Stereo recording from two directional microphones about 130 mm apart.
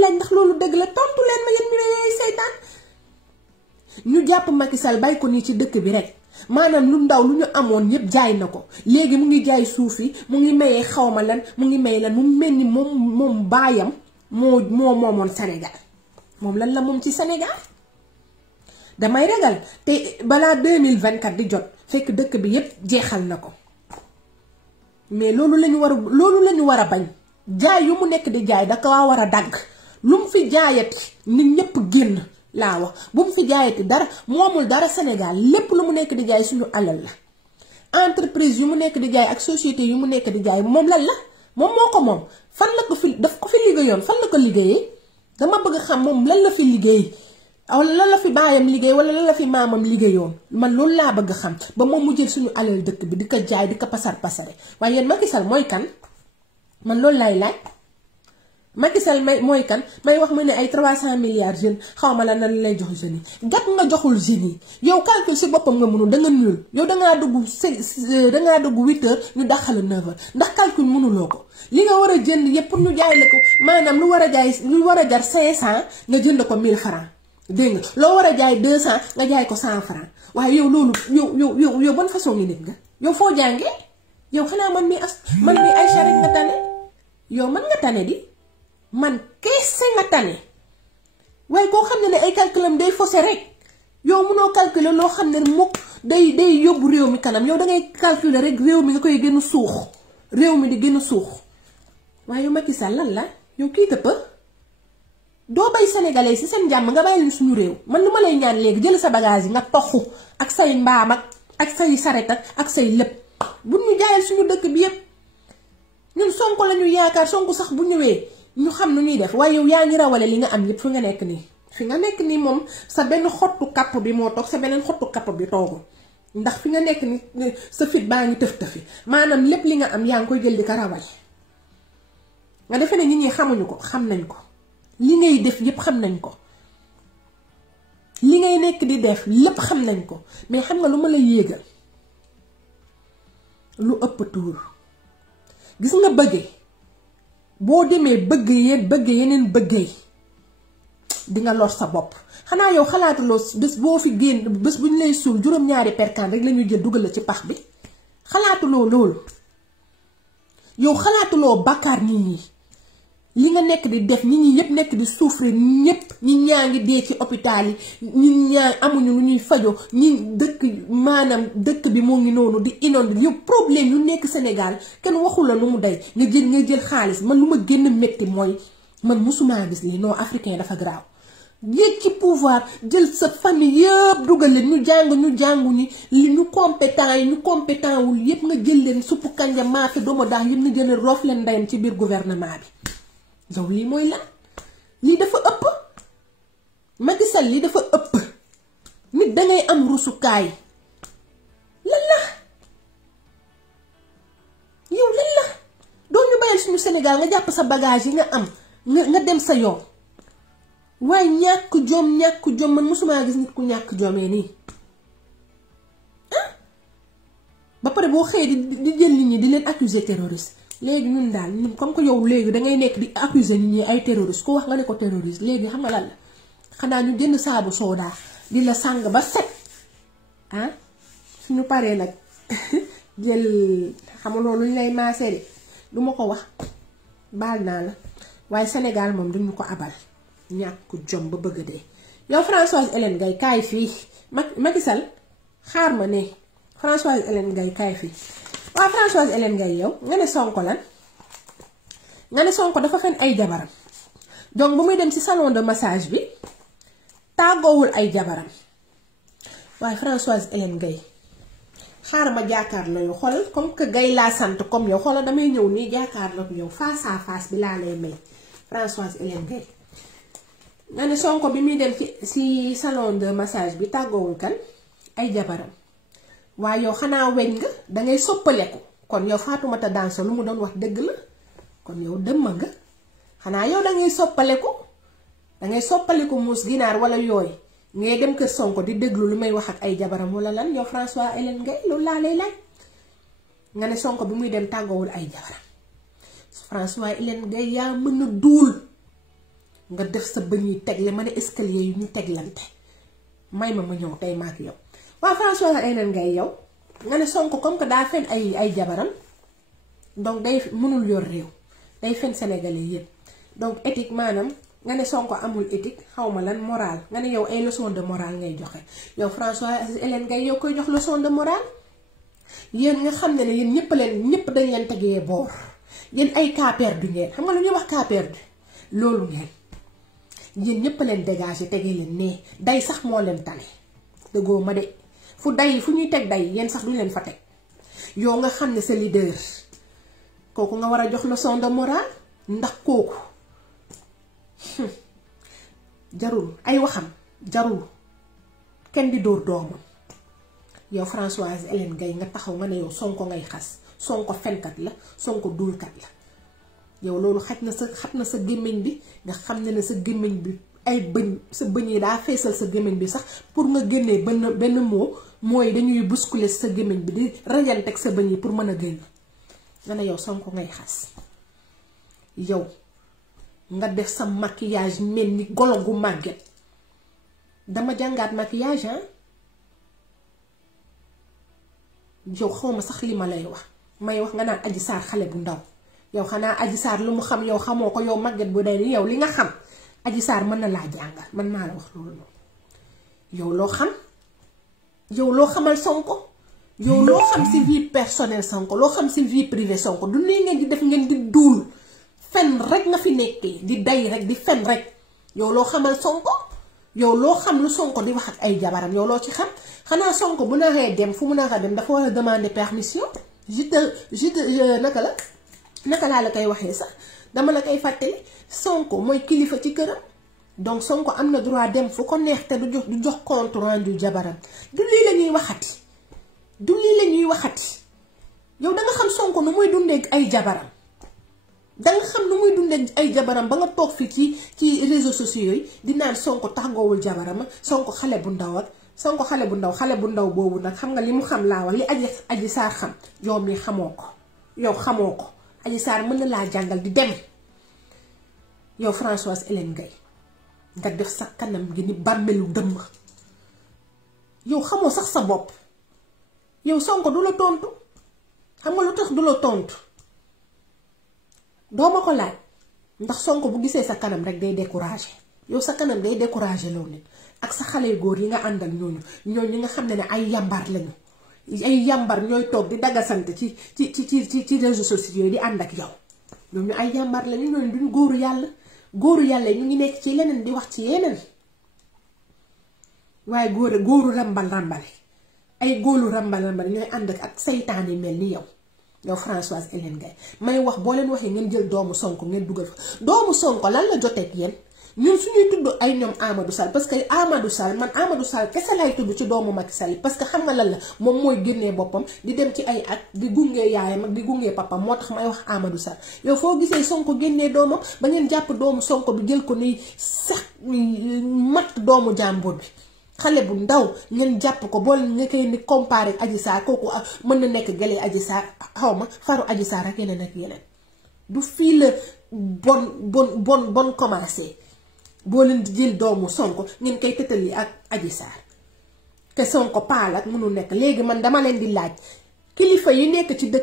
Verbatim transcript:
lañ ndax loolu dëgg la tontu leen ma yéen mi yooyu seytaan ñu jàpp Macky Sall bay ko nii ci dëkk bi rek maanaam lu ndaw lu ñu amoon ñëpp jaay na ko léegi mu ngi jaay suuf yi mu ngi mayee xawma lan mu ngi maye lan mu mel ni moom moom baayam moo moo moomoon Sénégal moom lan la moom ci Sénégal damay ragal te balaa deux mille vingt-quatre di jot fekk dëkk bi yépp jeexal na ko mais loolu lañu war a loolu lañu war a bañ jaay yu mu nekk di jaay da ko war a dagg lu mu fi jaayati nit ñëpp génn laa wax bu mu fi jaayati dara moomul dara Sénégal lépp lu mu nekk di jaay suñu alal la entreprise yu mu nekk di jaay ak société yu mu nekk di jaay moom lan la moom moo ko moom fan la ko fi daf ko fi liggéeyoon fan la ko liggéeyee dama bëgg xam moom lan la fi liggéey wala lan la fi baayam liggéey wala lan la fi maamam liggéeyoon man loolu laa bëgg xam ba moom mu jël suñu alal dëkk bi di ko jaay di ko pasar pasare waaye yéen Macky Sall mooy kan man loolu laay laaj Macky Sall may mooy kan may wax mu ne ay trois cent milliards jeunes xaw ma la nan lay jox jeunes yi gat nga joxul jeunes yi yow calcul si boppam nga mënul da nga nul yow dangaa dugg dangaa dugg huit heures ñu daxal neuf heures ndax calcul mënuloo ko li nga war a jënd yëpp pour ñu jaay la ko maanaam lu war a jaay lu war a jar cinq cent nga jënd ko mille francs dégg nga loo war a jaay deux cent nga jaay ko cent francs waaye yow loolu yow yow yow yow ban façon ngi nit nga yow foo jàngee yow xanaa man mi as man mi Aïcha rek nga tane yow man nga tane di man kese nga tane waaye koo xam ne ne ay calculam day faussé rek yow mënoo calculer loo xam ne mukk day day yóbbu réew mi kanam yow dangay calculer rek réew mi nga koy gën a suux réew mi di gën a suux waaye yow Macky Sall lan la yow kii tëpp doo bay sénégalais si seen jàmm nga bàyyi suñu réew man lu ma lay ñaan léegi jël sa bagage yi nga toxu ak say mbaam ak ak say saret ak say lépp bu ñu jaayal suñu dëkk bi yépp ñun Sonko la ñu yaakaar Sonko sax bu ñëwee ñu xam nu ñuy def waaye yow yaa ngi rawale li nga am yépp fi nga nekk nii fi nga nekk nii moom sa benn xottu kapp bi moo toog sa beneen xottu kapp bi toogu ndax fi nga nekk ni sa fit baa ngi tëf tëfi maanaam lépp li nga am yaa ngi koy jël di ko rawale nga defee ne nit ñi xamuñu ko xam nañ ko li ngay def yépp xam nañ ko li ngay nekk di def lépp xam nañ ko mais xam nga lu ma la yéegal lu ëpp tuur gis nga bëggee boo demee bëgg yéen bëgg yeneen bëggee di nga lor sa bopp xanaa yow xalaatuloo bés boo fi génn bés bu ñu lay suul juróom-ñaari perkaan rek la ñuy jël dugal la ci pax bi xalaatuloo loolu yow xalaatuloo bàkkaar nit ñi li nga nekk di def nit ñi yépp nekk di souffrir ñépp ñi ñaa ngi dee ci hôpital yi ñi ñaa amuñu lu ñuy fajo ñi dëkk maanaam dëkk bi moo ngi noonu di inondé yow problème yu nekk Sénégal kenn waxu la nu mu day nga jël nga jël xaalis man lu ma génn métti mooy man musuma gis lii non africain dafa graaw yéeg ci pouvoir jël sa famille yëpp dugal leen ñu jàng ñu jàngu ñi li ñu compétent yi ñu compétent wul yépp nga jël leen suppu kanja maafe doomu daal yépp nga jël leen roof leen ndeyam ci biir gouvernement bi yow lii mooy lan lii dafa ëpp Macky Sall lii dafa ëpp nit dangay am rusukaay lan la yow lan la doo ñu bàyyil suñu Sénégal nga jàpp sa bagage yi nga am nga nga dem sa yoon waaye ñàkk jom ñàkk jom man mosuma gis nit ku ñàkk jomee nii ah ba pare boo xëyee di di jël nit ñi di leen accuser terroriste léegi ñun daal ñun comme que yow léegi dangay nekk di accuser nit ñi ay terroriste ku wax nga ne ko terroriste léegi xam nga lan la xanaa ñu jënd saabu soodaa di la sàng ba set ah suñu paree nag jël xam nga loolu ñu lay maasee de du ma ko wax baal naa la waaye Sénégal moom duñu ko abal ñàkk jom ba bëgg dee yow Françoise Hélène Gaye kaay fii Macky Sall xaar ma ne Françoise Hélène Gaye kaay fii waaw Françoise Hélène Gaye yow nga ne Sonko lan nga ne Sonko dafa fen ay jabaram donc bu muy dem ci salon de massage bi tàggoowul ay jabaram waaye Françoise Hélène Gaye xaar ma jaakaar la yow xoolal comme que Gaye laa sant comme yow xoolal damay ñëw nii jaakaar la yow face à face bi laa lay may Françoise Hélène Gaye nga ne Sonko bi muy dem ci ci salon de massage bi tàggoowul kan ay jabaram waaye yow xanaa weñ nga dangay soppaleku kon yow Fatoumata Danso lu mu doon wax dëgg la kon yow dëmm nga xanaa yow dangay soppaleku dangay soppaleku muus ginaar wala yooy ngay dem kër Sonko di déglu lu may wax ak ay jabaram wala lan yow François Hélène Gaye loolu laa lay laaj nga ne Sonko bi muy dem tàggoowul ay jabaram François Hélène Gaye yaa mën a duul nga def sa bëñ yi tegle ma ne escalier yu ñu teglante may ma ma ñëw tey maak yow waa François Hélène Gaye yow nga ne Sonko comme que daa fen ay ay jabaram donc day mënul yor réew day fen sénégalais yépp donc éthique maanaam nga ne Sonko amul éthique xawma lan morale nga ne yow ay leçon de morale ngay joxe yow François Hélène Gaye yow koy jox leçon de morale yéen nga xam ne ne yéen ñëpp leen ñëpp dañ leen tegee boor yéen ay cas perdu ngeen xam nga lu ñuy wax cas perdu loolu ngeen yéen ñëpp leen dégagé tegee leen nee day sax moo leen tane dëggoo ma de fu day fu ñuy teg day yéen sax duñ leen fa teg yow nga xam ne sa leader kooku nga war a jox leçon de morale ndax kooku jarul ay waxam jarul kenn di dóor doomam yow Françoise Hélène Gaye nga taxaw nga ne yow Sonko ngay xas Sonko fenkat la Sonko dulkat la yow loolu xaj na sa xat na sa gémmiñ bi nga xam ne ne sa gémmiñ bi ay bëñ sa bëñ yi daa feesal sa gémmiñ bi sax pour nga génnee benn benn mot mooy dañuy bousculer sa gémmiñ bi di rajanteeg sa bëñ yi pour mën a génn nga ne yow Sonko ngay xas yow nga def sa maquillage mel ni golo gu màgget dama jàngaat maquillage ah yow xawma sax li ma lay wax may wax nga naan Adji Sarr xale bu ndaw yow xanaa Adji Sarr lu mu xam yow xamoo ko yow màgget bu day ni yow li nga xam Adji Sarr mën na laa jàngal man maa la wax loolu noonu yow loo xam yow loo xamal Sonko yow loo xam si vie personnelle Sonko loo xam si vie privée Sonko du nii ngeen di def ngeen di duul fen rek nga fi nekkee di day rek di fen rek yow loo xamal Sonko yow loo xam lu Sonko di wax ak ay jabaram yow loo ci xam xanaa Sonko bu naree dem fu mu naree dem dafa war a demander permission je te je te naka la naka laa la koy waxee sax dama la koy fàttali Sonko mooy kilifa ci këram donc Sonko am na droit dem fu ko neex te du jox du jox compte rendu jabaram du lii la ñuy waxati du lii la ñuy waxati yow da nga xam Sonko nu muy dundee ay jabaram da nga xam nu muy dundee ay jabaram ba nga toog fi ci ci réseaux sociaux yi di naan Sonko tàggoowul jabaram Sonko xale bu ndaw ak Sonko xale bu ndaw xale bu ndaw boobu nag xam nga li mu xam laa wax li Adji Adji Sarr xam yow mi xamoo ko yow xamoo ko Adji Sarr mën na laa jàngal di dem yow Françoise Hélène Gaye nga def sa kanam gi ni bàmmelu dëmm yow xamoo sax sa bopp yow Sonko du la tontu xam nga lu tax du la tontu doo ma ko laaj ndax Sonko bu gisee sa kanam rek day découragé yow sa kanam day découragé loolu nit ak sa xale góor yi nga àndal ñooñu ñooñu ñi nga xam ne ne ay yambar lañu ay yambar ñooy toog di dagasante ci ci ci ci ci réseaux sociaux yi di ànd ak yow ñooñu ay yambar lañu ñooñu duñu góoru yàlla góoru yàlla ñu ngi nekk ci leneen di wax ci yeneen waaye góor góoru rambal rambale ay góolu rambal rambale ñooy ànd ak saytaan yi mel ni yow yow Françoise Hélène Gaye may wax boo leen waxee ngeen jël doomu Sonko ngeen dugal fa doomu Sonko lan la jotee ak yéen ñun suñuy tudd ay ñoom Amadou Sall parce que Amadou Sall man Amadou Sall kese lay tudd ci doomu Macky Sall parce que xam nga lan la moom mooy génnee boppam di dem ci ay at di gungee yaayam ak di gungee papam moo tax may wax Amadou Sall yow foo gisee Sonko génnee doomam ba ngeen jàpp doomu Sonko bi jël ko ni sax mat doomu jàmbur bi xale bu ndaw ngeen jàpp ko bool nga koy ni comparé ak Adji Sarr kooku mën na nekk gëlee Adji Sarr xaw ma faru Adji Sarr ak yeneen ak yeneen du fii la bon bon bon bon commencé boo leen di jël doomu Sonko ngeen koy tëtali ak Adji Sarr te Sonko paal ak mënu nekk léegi man dama leen di laaj kilifa yi nekk ci dëkk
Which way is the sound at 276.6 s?
25° left (ahead or behind).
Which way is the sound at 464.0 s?
25° left (ahead or behind).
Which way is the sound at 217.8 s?
30° left (ahead or behind).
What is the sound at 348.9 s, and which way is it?
A woman's voice, 20° left (ahead or behind).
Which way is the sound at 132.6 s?
25° left (ahead or behind).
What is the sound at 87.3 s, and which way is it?
Speech, 30° left (ahead or behind).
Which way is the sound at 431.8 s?
30° left (ahead or behind).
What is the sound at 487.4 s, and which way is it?
Speech, 25° left (ahead or behind).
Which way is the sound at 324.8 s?
25° left (ahead or behind).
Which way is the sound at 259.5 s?
30° left (ahead or behind).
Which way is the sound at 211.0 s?
30° left (ahead or behind).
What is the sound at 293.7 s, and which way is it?
Speech, 25° left (ahead or behind).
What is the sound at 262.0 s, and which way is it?
Speech, 40° left (ahead or behind).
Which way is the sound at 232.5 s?
25° left (ahead or behind).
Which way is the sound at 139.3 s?
30° left (ahead or behind).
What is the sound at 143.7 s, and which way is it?
A woman's voice, 30° left (ahead or behind).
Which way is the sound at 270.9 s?
25° left (ahead or behind).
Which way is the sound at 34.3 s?
40° left (ahead or behind).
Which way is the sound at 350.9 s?
25° left (ahead or behind).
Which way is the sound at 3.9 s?
30° left (ahead or behind).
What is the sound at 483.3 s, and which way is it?
A woman's voice, 25° left (ahead or behind).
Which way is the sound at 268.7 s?
25° left (ahead or behind).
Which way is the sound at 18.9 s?
25° left (ahead or behind).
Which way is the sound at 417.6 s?
25° left (ahead or behind).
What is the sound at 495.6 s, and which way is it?
Speech, 30° left (ahead or behind).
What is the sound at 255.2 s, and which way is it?
Speech, 25° left (ahead or behind).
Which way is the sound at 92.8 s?
25° left (ahead or behind).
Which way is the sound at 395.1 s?
25° left (ahead or behind).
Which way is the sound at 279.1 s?
25° left (ahead or behind).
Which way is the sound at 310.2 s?
25° left (ahead or behind).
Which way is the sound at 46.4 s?
35° left (ahead or behind).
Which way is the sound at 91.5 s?
25° left (ahead or behind).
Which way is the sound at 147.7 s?
30° left (ahead or behind).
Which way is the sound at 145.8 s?
25° left (ahead or behind).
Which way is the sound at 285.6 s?
25° left (ahead or behind).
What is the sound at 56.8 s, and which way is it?
A woman's voice, 30° left (ahead or behind).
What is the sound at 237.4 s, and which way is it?
Speech, 25° left (ahead or behind).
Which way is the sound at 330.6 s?
25° left (ahead or behind).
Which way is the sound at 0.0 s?
30° left (ahead or behind).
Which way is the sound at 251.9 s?
25° left (ahead or behind).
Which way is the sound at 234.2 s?
25° left (ahead or behind).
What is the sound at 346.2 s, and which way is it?
A woman's voice, 20° left (ahead or behind).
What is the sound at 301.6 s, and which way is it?
Speech, 30° left (ahead or behind).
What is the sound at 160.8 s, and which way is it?
Speech, 30° left (ahead or behind).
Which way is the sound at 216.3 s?
25° left (ahead or behind).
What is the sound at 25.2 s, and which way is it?
A woman's voice, 25° left (ahead or behind).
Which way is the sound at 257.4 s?
25° left (ahead or behind).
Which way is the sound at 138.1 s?
30° left (ahead or behind).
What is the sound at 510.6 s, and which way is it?
A woman's voice, 30° left (ahead or behind).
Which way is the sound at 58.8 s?
30° left (ahead or behind).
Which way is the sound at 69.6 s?
30° left (ahead or behind).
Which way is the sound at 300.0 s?
30° left (ahead or behind).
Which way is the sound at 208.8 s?
30° left (ahead or behind).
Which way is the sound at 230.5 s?
25° left (ahead or behind).